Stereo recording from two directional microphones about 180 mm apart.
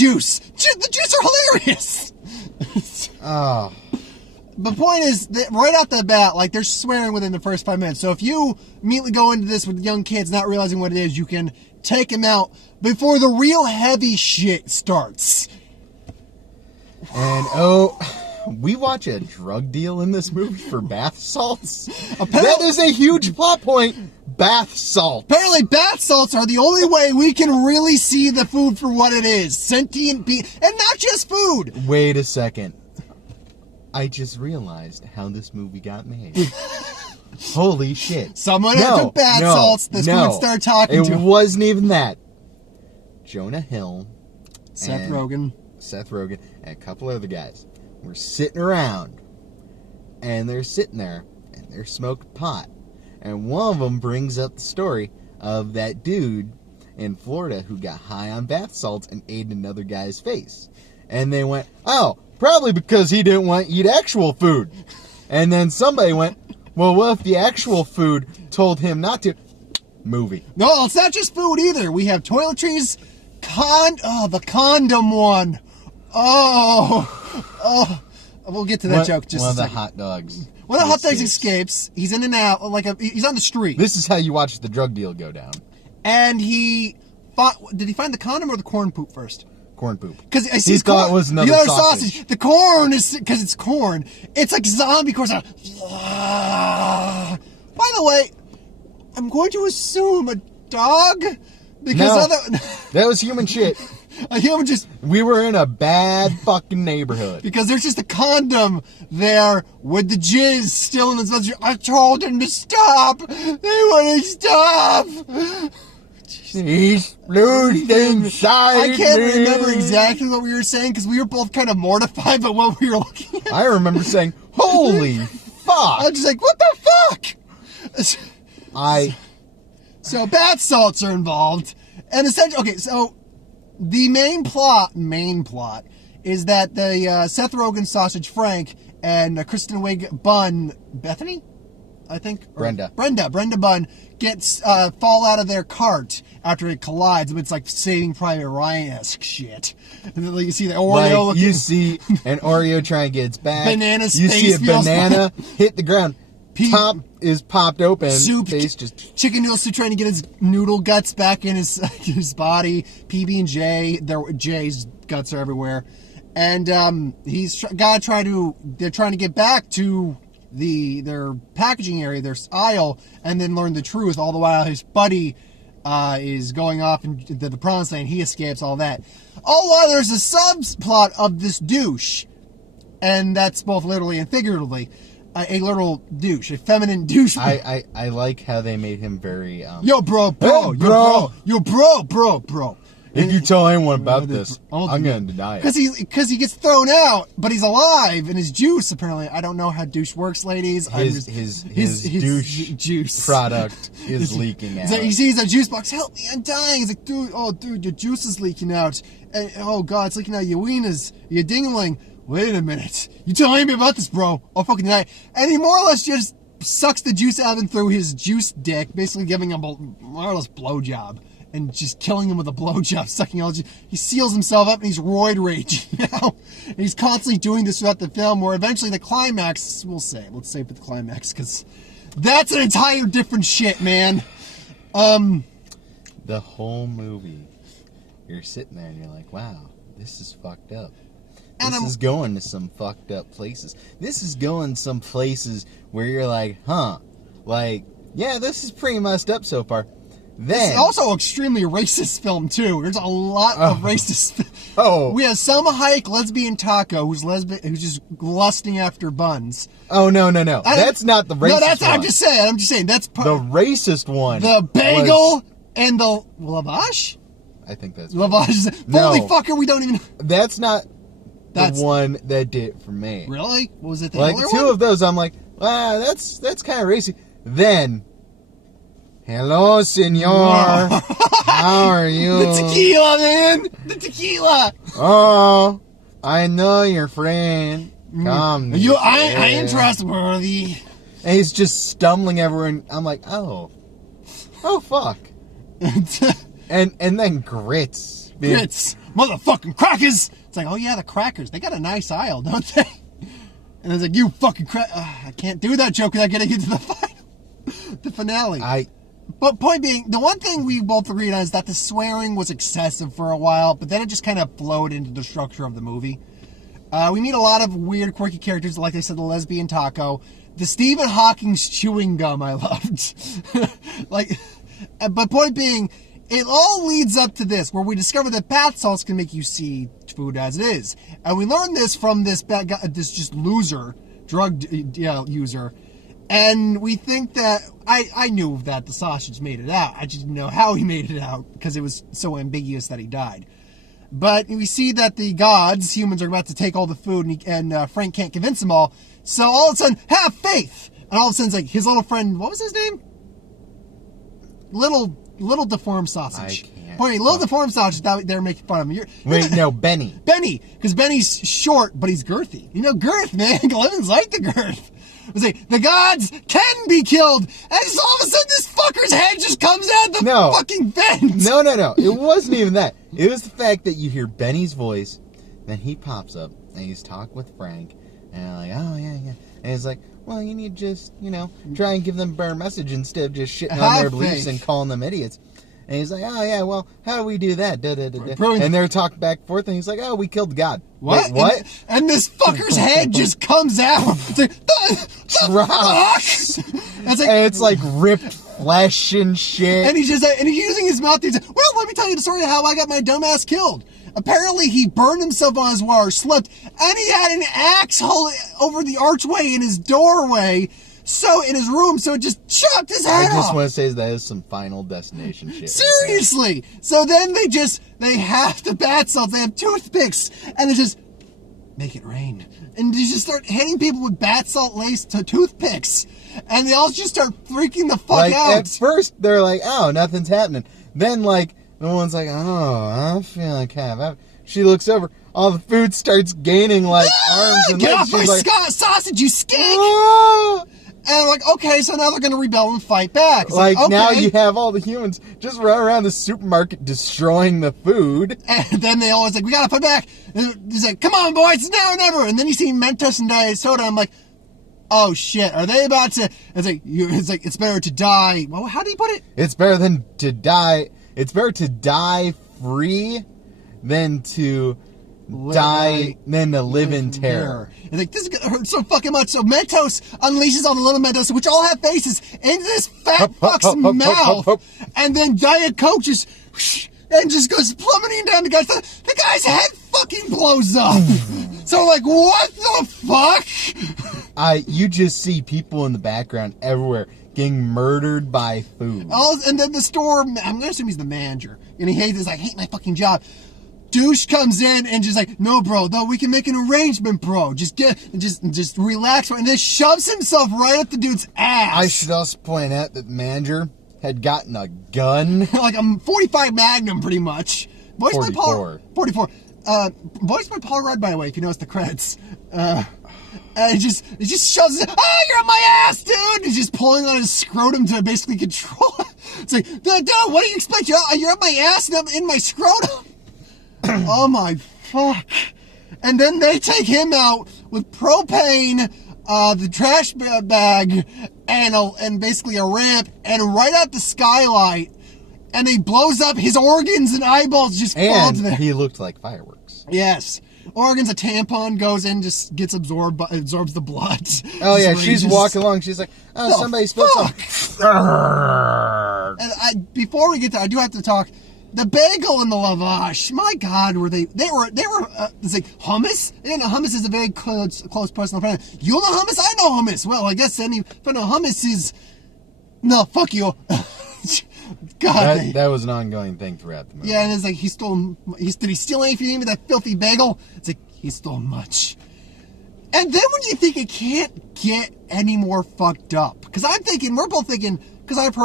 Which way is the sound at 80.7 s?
15° left (ahead or behind).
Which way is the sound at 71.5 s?
15° left (ahead or behind).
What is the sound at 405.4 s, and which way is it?
Speech, 15° left (ahead or behind).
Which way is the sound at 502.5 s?
15° right (ahead or behind).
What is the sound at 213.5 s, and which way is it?
Speech, 15° left (ahead or behind).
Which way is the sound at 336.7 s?
15° left (ahead or behind).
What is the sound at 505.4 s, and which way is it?
Speech, 20° left (ahead or behind).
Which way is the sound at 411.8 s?
15° left (ahead or behind).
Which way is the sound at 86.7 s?
15° left (ahead or behind).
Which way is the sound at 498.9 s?
20° left (ahead or behind).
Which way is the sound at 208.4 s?
15° left (ahead or behind).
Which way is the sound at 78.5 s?
15° left (ahead or behind).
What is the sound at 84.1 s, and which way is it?
Speech, 30° left (ahead or behind).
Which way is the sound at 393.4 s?
20° left (ahead or behind).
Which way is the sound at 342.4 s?
15° left (ahead or behind).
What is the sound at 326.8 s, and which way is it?
Speech, 15° left (ahead or behind).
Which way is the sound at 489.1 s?
15° left (ahead or behind).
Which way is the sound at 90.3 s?
15° left (ahead or behind).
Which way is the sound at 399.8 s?
15° left (ahead or behind).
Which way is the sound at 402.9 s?
15° left (ahead or behind).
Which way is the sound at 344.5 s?
15° left (ahead or behind).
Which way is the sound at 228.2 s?
15° left (ahead or behind).